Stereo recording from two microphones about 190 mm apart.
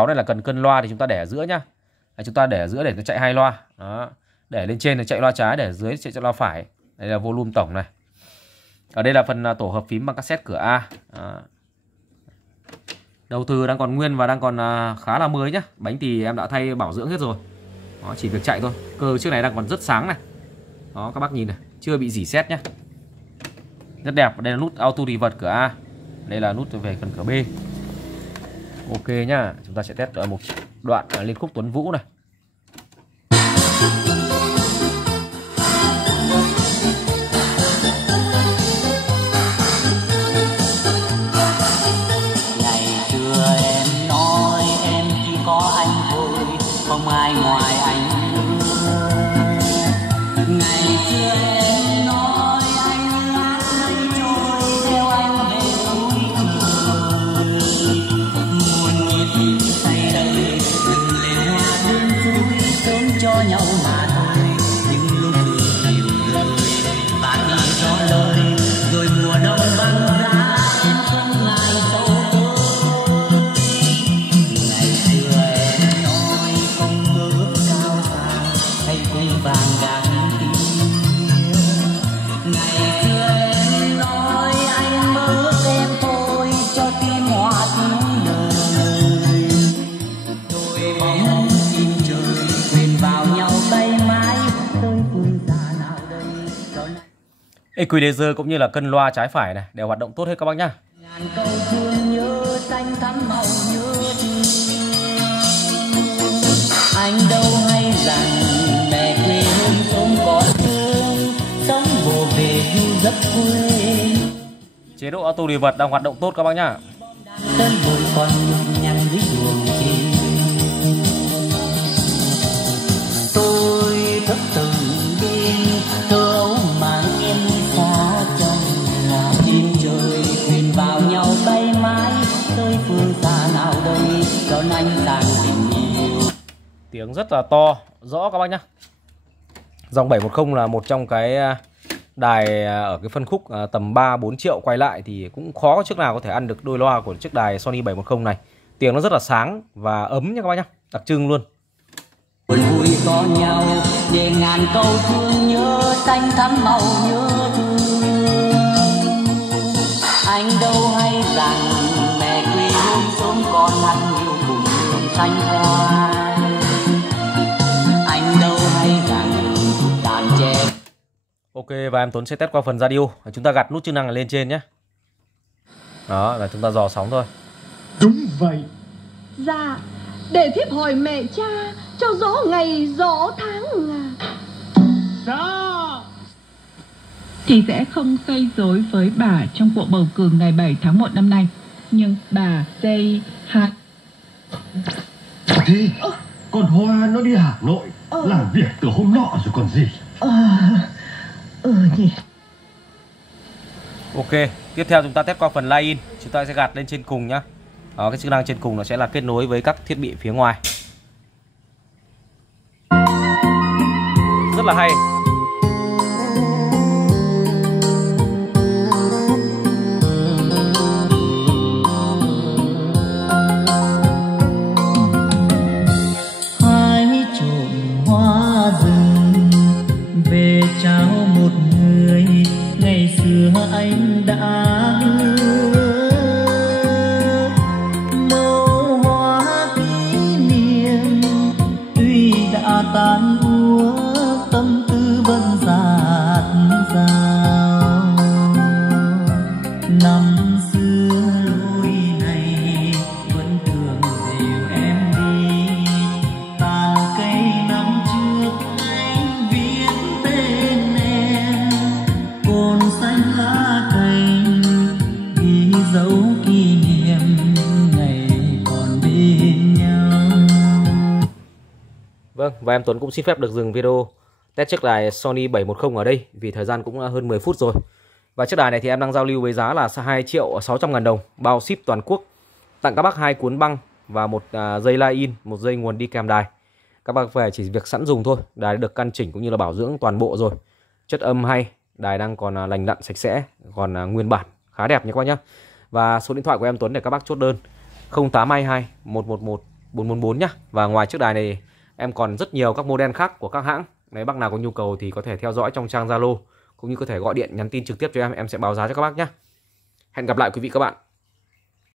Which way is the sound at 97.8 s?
Centre (ahead or behind).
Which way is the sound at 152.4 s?
10° left (ahead or behind).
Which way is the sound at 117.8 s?
30° left (ahead or behind).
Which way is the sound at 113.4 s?
25° left (ahead or behind).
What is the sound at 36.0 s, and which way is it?
Music, 20° left (ahead or behind).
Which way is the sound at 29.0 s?
5° right (ahead or behind).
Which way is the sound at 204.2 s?
Centre (ahead or behind).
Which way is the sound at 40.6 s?
10° left (ahead or behind).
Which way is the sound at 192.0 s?
5° right (ahead or behind).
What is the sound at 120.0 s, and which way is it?
Music, 25° left (ahead or behind).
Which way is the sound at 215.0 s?
10° right (ahead or behind).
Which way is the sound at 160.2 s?
Centre (ahead or behind).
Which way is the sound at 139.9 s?
Centre (ahead or behind).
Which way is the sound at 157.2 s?
5° right (ahead or behind).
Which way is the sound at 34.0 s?
20° left (ahead or behind).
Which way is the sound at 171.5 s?
Centre (ahead or behind).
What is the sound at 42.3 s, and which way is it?
Music, 10° left (ahead or behind).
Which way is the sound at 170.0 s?
15° left (ahead or behind).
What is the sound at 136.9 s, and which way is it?
Speech, centre (ahead or behind).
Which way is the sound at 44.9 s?
25° right (ahead or behind).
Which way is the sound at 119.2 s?
25° left (ahead or behind).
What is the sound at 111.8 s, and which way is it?
Music, 40° right (ahead or behind).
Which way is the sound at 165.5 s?
10° left (ahead or behind).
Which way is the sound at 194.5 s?
5° right (ahead or behind).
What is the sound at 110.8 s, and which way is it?
Music, 30° left (ahead or behind).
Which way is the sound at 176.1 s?
Centre (ahead or behind).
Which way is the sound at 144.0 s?
5° left (ahead or behind).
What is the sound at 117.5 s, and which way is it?
Music, 30° left (ahead or behind).